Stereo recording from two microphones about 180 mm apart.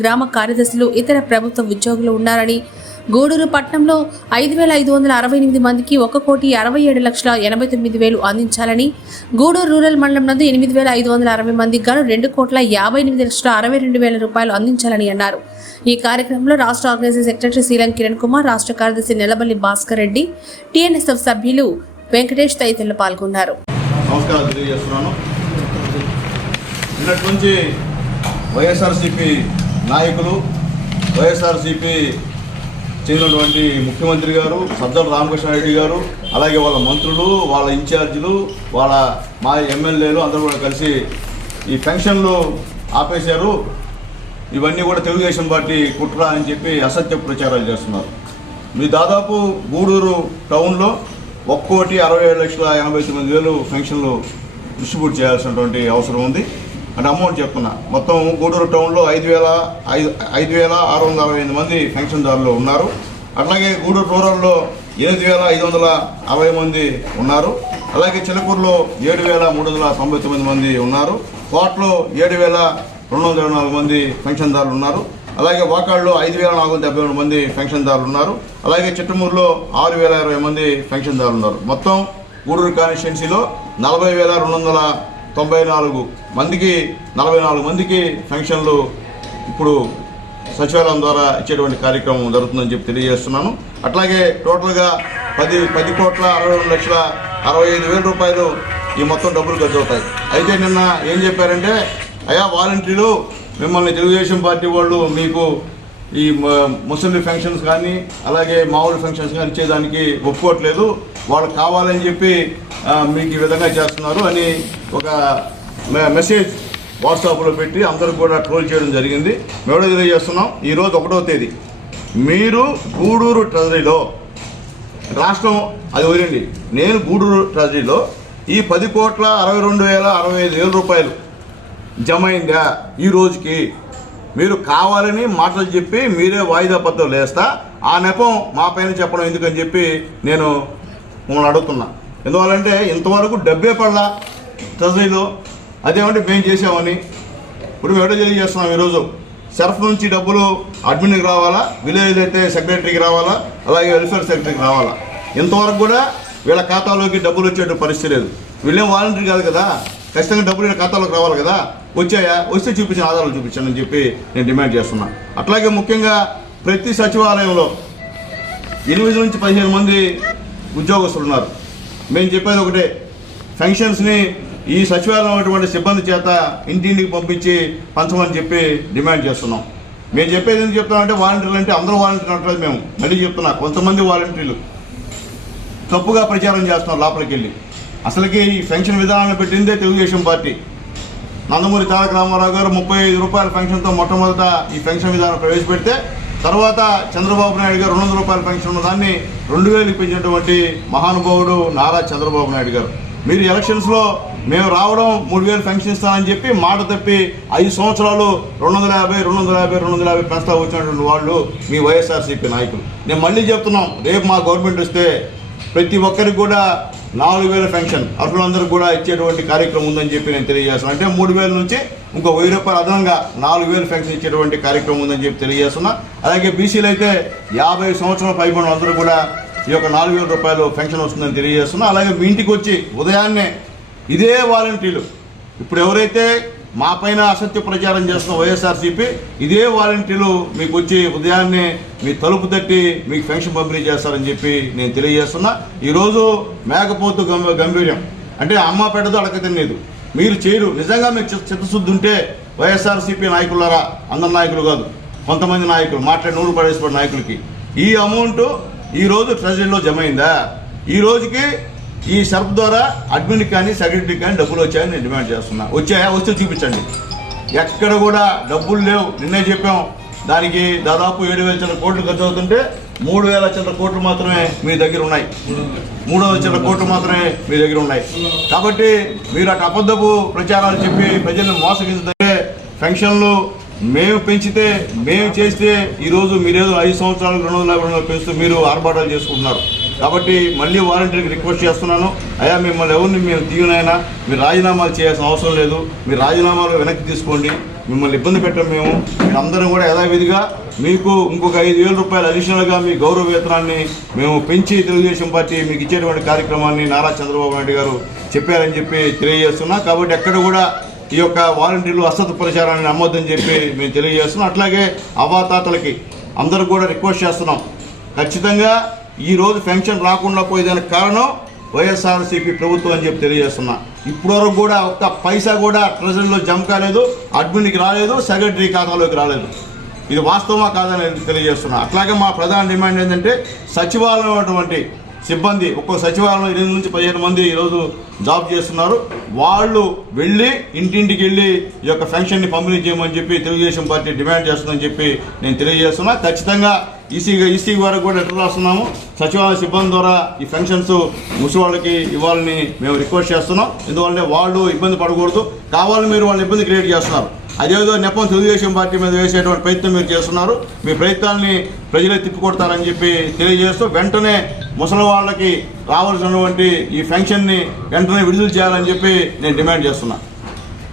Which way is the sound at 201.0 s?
15° right (ahead or behind).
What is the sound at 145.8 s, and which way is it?
A man's voice, 20° right (ahead or behind).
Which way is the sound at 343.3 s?
15° right (ahead or behind).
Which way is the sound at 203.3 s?
15° right (ahead or behind).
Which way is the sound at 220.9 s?
20° right (ahead or behind).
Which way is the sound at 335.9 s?
15° right (ahead or behind).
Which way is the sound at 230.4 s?
20° right (ahead or behind).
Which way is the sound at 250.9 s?
20° right (ahead or behind).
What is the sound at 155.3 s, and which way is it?
A man's voice, 15° right (ahead or behind).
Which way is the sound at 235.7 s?
15° right (ahead or behind).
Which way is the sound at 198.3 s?
15° right (ahead or behind).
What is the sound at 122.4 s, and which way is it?
A man's voice, 20° right (ahead or behind).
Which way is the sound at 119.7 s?
20° right (ahead or behind).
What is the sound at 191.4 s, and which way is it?
A man's voice, 20° right (ahead or behind).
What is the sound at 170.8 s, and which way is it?
A man's voice, 15° right (ahead or behind).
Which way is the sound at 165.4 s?
15° right (ahead or behind).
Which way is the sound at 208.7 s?
15° right (ahead or behind).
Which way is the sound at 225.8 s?
15° right (ahead or behind).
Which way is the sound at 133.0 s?
10° right (ahead or behind).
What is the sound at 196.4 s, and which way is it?
A man's voice, 15° right (ahead or behind).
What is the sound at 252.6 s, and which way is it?
A man's voice, 15° right (ahead or behind).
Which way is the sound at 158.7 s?
15° right (ahead or behind).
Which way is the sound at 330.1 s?
15° right (ahead or behind).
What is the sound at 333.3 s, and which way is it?
A man's voice, 15° right (ahead or behind).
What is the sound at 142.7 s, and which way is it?
A man's voice, 15° right (ahead or behind).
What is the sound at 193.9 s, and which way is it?
A man's voice, 15° right (ahead or behind).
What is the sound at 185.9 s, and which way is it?
A man's voice, 15° right (ahead or behind).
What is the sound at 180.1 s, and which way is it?
A man's voice, 20° right (ahead or behind).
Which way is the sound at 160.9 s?
15° right (ahead or behind).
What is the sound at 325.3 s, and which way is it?
A man's voice, 15° right (ahead or behind).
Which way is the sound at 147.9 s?
20° right (ahead or behind).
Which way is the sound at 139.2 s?
15° right (ahead or behind).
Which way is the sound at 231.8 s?
20° right (ahead or behind).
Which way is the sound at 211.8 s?
20° right (ahead or behind).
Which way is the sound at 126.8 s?
20° right (ahead or behind).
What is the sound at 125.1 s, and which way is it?
A man's voice, 20° right (ahead or behind).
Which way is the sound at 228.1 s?
15° right (ahead or behind).